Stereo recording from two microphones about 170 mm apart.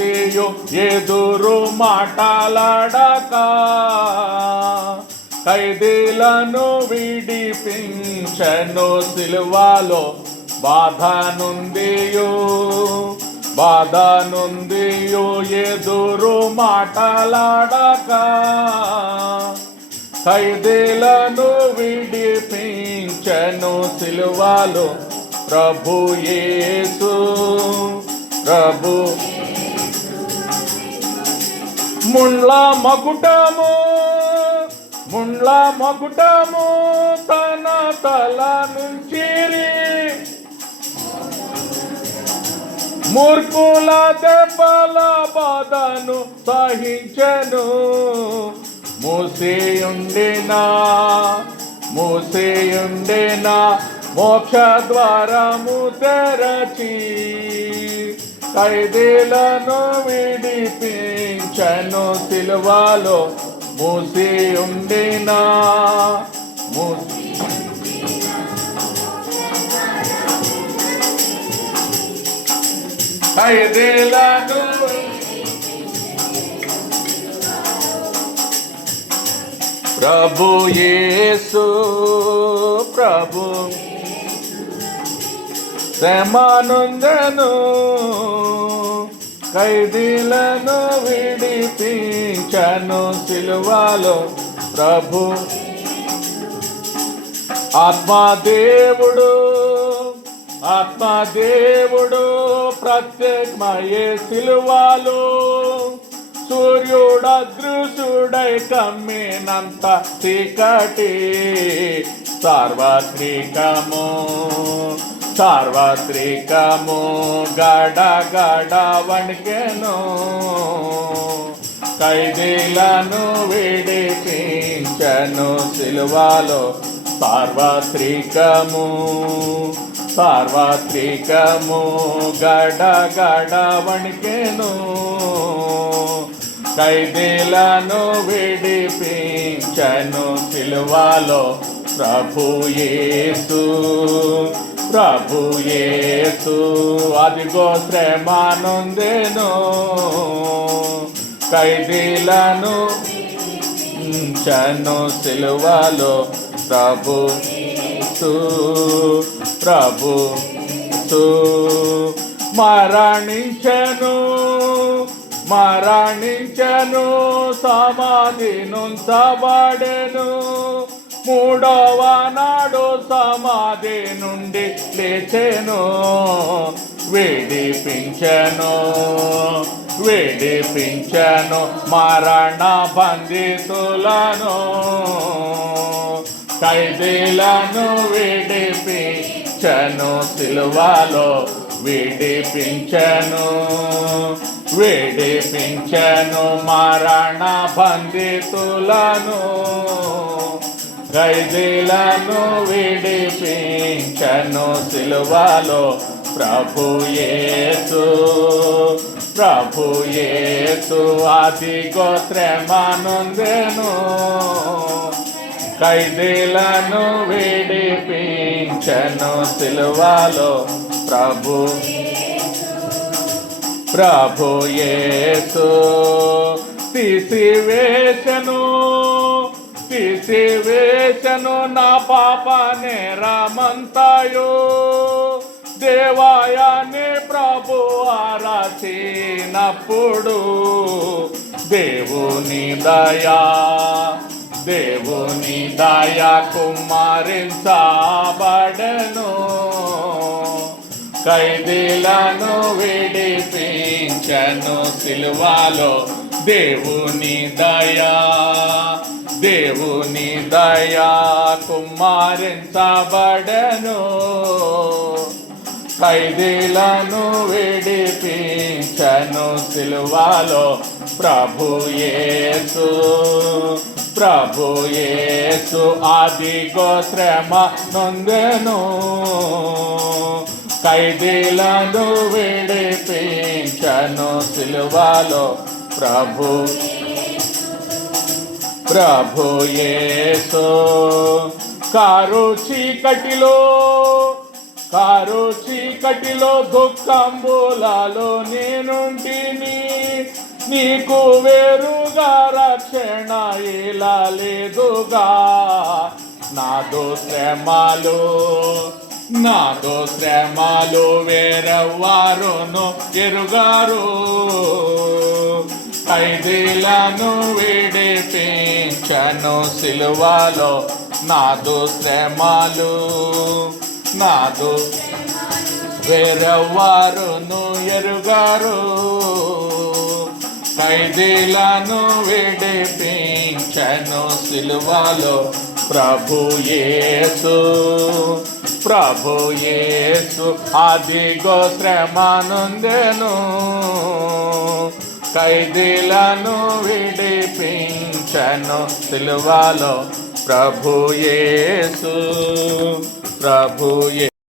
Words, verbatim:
ఎదురు మాటలాడక ఖైదీలను విడిపించెను సిలువలో బాధనుందియు బాధనుందియు ఎదురు మాటలాడక ఖైదీలను విడిపించెను సిలువలో ప్రభు యేసు ప్రభు ముండ్ల మకుటము ముండ్ల మకుటము తన తల నుంచిరి మూర్ఖుల దెబ్బల బాధను సహించెను మూసియుండినా మూసియుండినా మోక్ష ద్వారము తెరచి ఖైదీలను విడిపించెను సిలువలో మూసియుండినా ఖైదీలను ప్రభు యేసు ప్రభు శ్రమనొందెను ఖైదీలను విడిపించెను సిలువలో ప్రభు ఆత్మదేవుడు ఆత్మదేవుడు ప్రత్యేకమయ్యే సిలువలో సూర్యుడదృశుడై కమ్మినంత చీకటి సార్వత్రికము సార్వత్రికము గడ గడ వణికెను ఖైదీలను విడిపించెను సిలువలో సార్వత్రికము సార్వత్రికము గడ గడ వణికెను ఖైదీలను విడిపించెను సిలువలో ప్రభు యేసు ప్రభు యేసు అదిగో శ్రమనొందెను ఖైదీలను విడిపించెను సిలువలో ప్రభు యేసు ప్రభు యేసు మరణించెను మరణించెను సమాధి నుంచబడెను మూడవ నాడు సమాధి నుండి లేచెను విడిపించెను విడిపించెను మరణ బంధితులను ఖైదీలను విడిపించెను సిలువలో విడిపించెను విడిపించెను మరణ బంధితులను, ఖైదీలను విడిపించెను సిలువలో ప్రభు యేసు. ప్రభు యేసు అదిగో శ్రమనొందెను, ఖైదీలను విడిపించెను సిలువలో ప్రభు. ప్రభు యేసు తీసివేశను తీసివేశను నా పాప నేరమంతయు, దేవాయాన్ని ప్రభు అరచినప్పుడు దేవుని దయా దేవుని దయా కుమ్మరించబడెను, ఖైదీలను విడిపించెను సిలువలో దేవుని దయా. దేవుని దయా కుమ్మరించబడెను, ఖైదీలను విడిపించెను సిలువలో ప్రభు యేసు. ప్రభు యేసు అదిగో శ్రమనొందెను, ఖైదీలను విడిపించెను సిలువలో ప్రభు. ప్రభు యేసు కారు చీకటిలో కారు చీకటిలో దుఃఖంబులలో నేనుంటిని, నీకు వేరుగా రక్షణ ఇలా లేదుగా. నాదో శ్రమలు నాదో శ్రమలు వేరెవ్వరును ఎరుగారు, ఖైదీలను విడిపించెను సిలువలో నాదో శ్రమలు. నాదు వేరెవ్వరును ఎరుగారు, ఖైదీలను విడిపించెను సిలువలో ప్రభు యేసు. ప్రభు యేసు అదిగో శ్రమనొందెను, ఖైదీలను విడిపించెను సిలువలో ప్రభు యేసు. ప్రభు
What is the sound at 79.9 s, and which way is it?
Music, 25° right (ahead or behind).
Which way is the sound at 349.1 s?
20° right (ahead or behind).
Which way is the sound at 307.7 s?
30° right (ahead or behind).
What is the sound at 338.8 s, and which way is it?
Music, 25° right (ahead or behind).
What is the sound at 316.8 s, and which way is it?
Music, 25° right (ahead or behind).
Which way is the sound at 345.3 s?
25° right (ahead or behind).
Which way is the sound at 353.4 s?
25° right (ahead or behind).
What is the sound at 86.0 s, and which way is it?
Music, 30° right (ahead or behind).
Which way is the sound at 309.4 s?
35° right (ahead or behind).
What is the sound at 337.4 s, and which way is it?
Music, 25° right (ahead or behind).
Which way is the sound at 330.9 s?
25° right (ahead or behind).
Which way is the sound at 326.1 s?
25° right (ahead or behind).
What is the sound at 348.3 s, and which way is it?
Speech, 25° right (ahead or behind).